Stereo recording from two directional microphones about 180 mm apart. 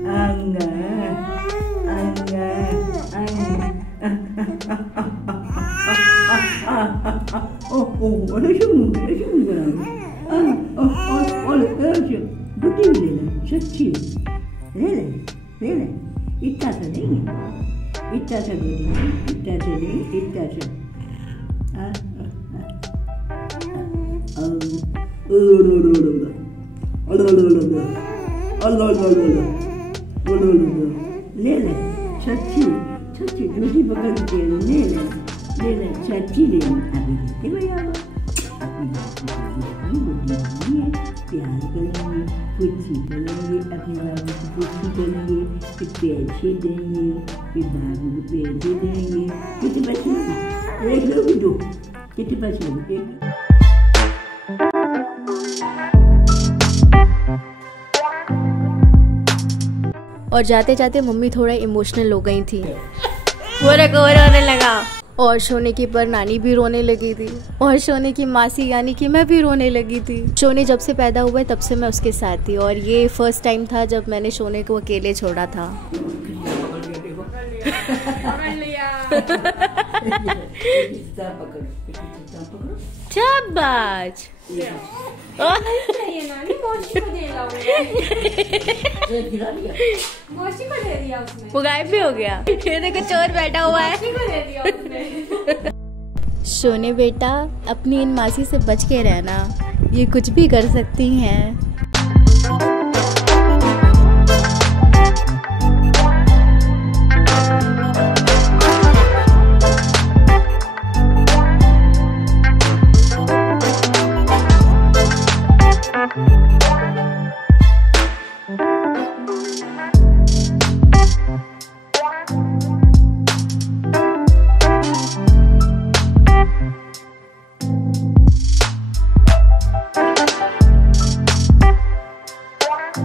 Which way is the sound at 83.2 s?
5° left (ahead or behind).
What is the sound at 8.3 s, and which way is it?
A woman's voice, centre (ahead or behind).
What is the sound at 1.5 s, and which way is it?
Music, centre (ahead or behind).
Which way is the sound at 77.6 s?
5° left (ahead or behind).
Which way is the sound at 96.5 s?
30° right (ahead or behind).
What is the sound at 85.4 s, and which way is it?
Speech, 5° left (ahead or behind).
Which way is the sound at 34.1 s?
Centre (ahead or behind).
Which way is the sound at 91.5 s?
5° left (ahead or behind).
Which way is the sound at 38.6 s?
Centre (ahead or behind).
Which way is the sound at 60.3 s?
40° right (ahead or behind).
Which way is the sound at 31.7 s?
10° left (ahead or behind).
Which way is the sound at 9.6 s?
10° left (ahead or behind).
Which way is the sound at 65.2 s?
20° right (ahead or behind).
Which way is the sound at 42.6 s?
Centre (ahead or behind).